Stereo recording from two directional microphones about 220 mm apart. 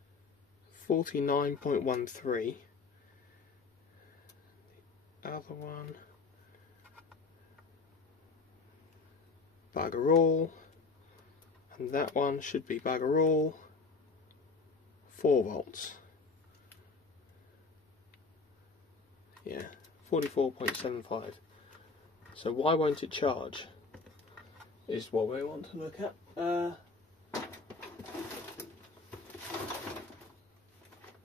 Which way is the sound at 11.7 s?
40° left (ahead or behind).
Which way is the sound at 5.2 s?
40° left (ahead or behind).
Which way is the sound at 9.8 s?
40° left (ahead or behind).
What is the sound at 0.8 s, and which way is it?
Speech, 40° left (ahead or behind).